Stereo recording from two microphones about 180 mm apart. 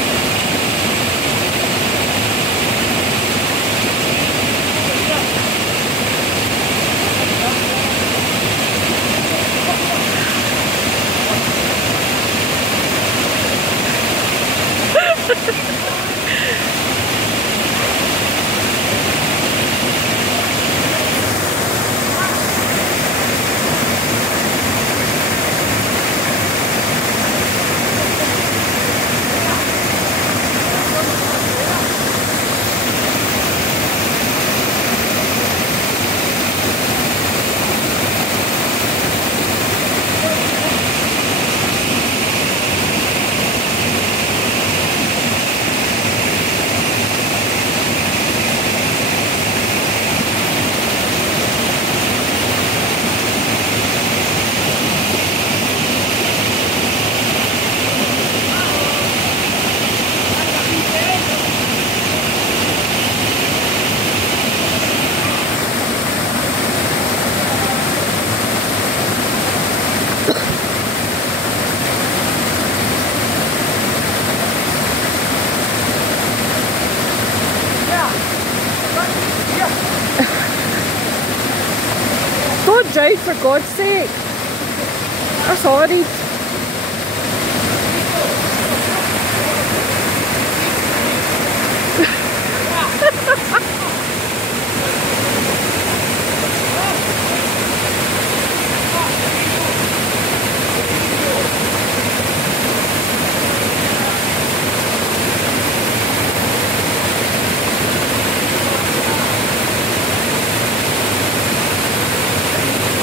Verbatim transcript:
Don't drive, for God's sake. I'm sorry.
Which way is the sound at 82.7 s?
20° right (ahead or behind).